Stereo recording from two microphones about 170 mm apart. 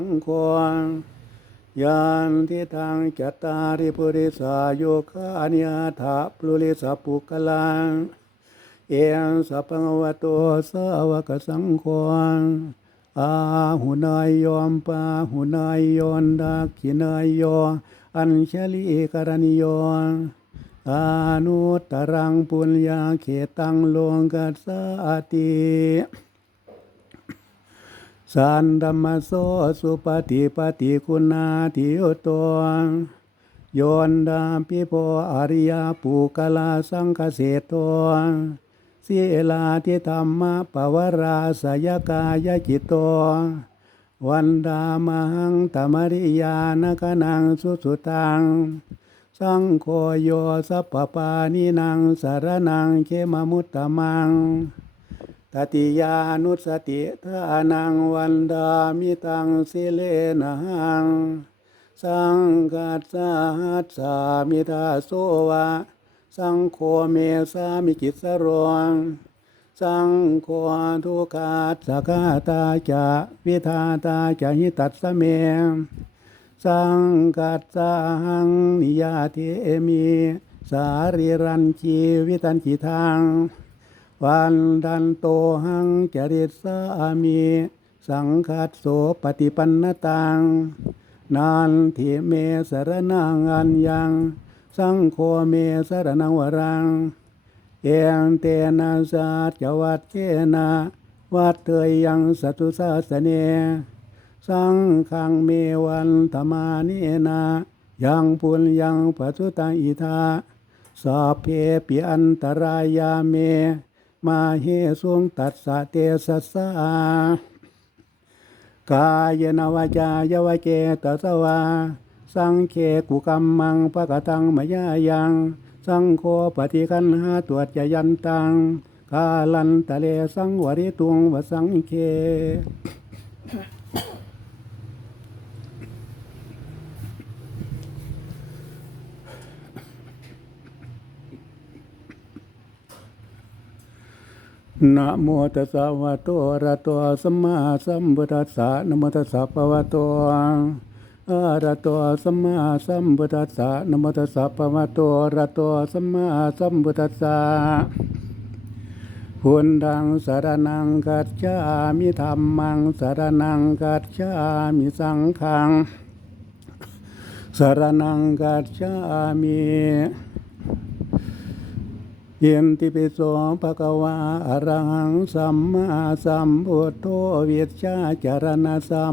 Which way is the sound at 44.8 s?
15° left (ahead or behind).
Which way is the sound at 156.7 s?
10° left (ahead or behind).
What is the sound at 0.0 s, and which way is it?
Mantra, 20° left (ahead or behind).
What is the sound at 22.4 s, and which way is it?
Speech, 20° left (ahead or behind).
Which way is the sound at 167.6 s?
20° left (ahead or behind).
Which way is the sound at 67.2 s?
20° left (ahead or behind).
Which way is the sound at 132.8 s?
50° left (ahead or behind).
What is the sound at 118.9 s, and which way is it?
Speech, 15° left (ahead or behind).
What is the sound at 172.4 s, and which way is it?
Speech, 20° left (ahead or behind).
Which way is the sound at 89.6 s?
15° left (ahead or behind).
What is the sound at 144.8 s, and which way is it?
Speech, 10° left (ahead or behind).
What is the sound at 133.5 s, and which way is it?
Cough, 50° left (ahead or behind).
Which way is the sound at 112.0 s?
15° left (ahead or behind).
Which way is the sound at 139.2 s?
15° left (ahead or behind).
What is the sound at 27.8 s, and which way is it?
Mantra, 10° left (ahead or behind).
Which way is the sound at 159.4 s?
10° left (ahead or behind).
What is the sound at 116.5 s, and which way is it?
Mantra, 20° left (ahead or behind).